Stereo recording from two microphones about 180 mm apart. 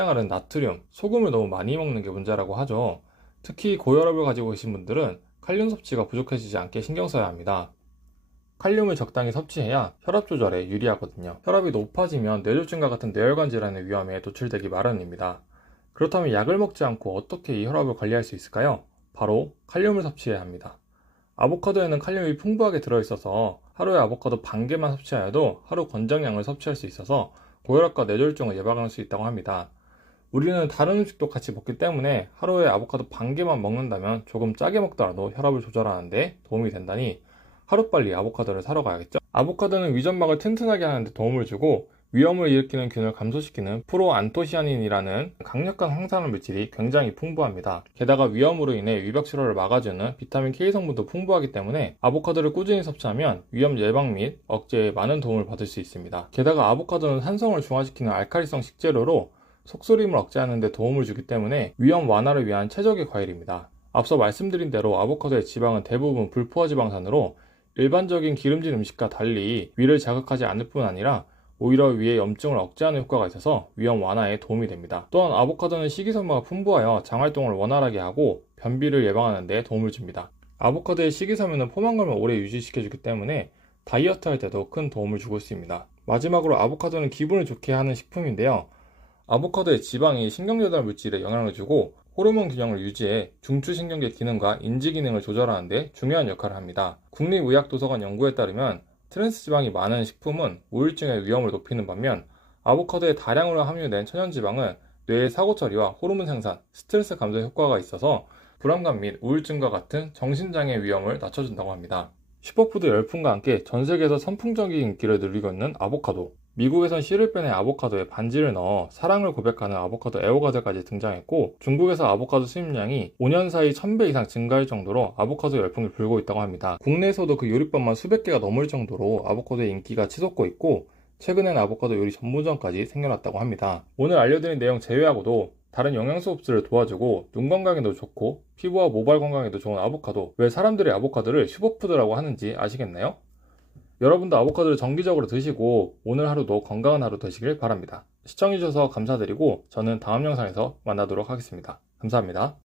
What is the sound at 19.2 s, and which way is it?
Speech, 25° right (ahead or behind).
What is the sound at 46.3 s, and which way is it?
Speech, 15° right (ahead or behind).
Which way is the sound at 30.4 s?
25° right (ahead or behind).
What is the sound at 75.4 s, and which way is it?
Speech, 25° right (ahead or behind).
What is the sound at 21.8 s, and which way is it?
Speech, 25° right (ahead or behind).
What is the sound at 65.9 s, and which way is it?
Speech, 25° right (ahead or behind).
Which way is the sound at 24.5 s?
20° right (ahead or behind).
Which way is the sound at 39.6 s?
50° right (ahead or behind).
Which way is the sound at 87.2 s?
25° right (ahead or behind).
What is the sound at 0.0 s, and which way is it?
Speech, 25° right (ahead or behind).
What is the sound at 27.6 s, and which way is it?
Speech, 25° right (ahead or behind).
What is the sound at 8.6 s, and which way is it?
Speech, 20° right (ahead or behind).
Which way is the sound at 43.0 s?
50° right (ahead or behind).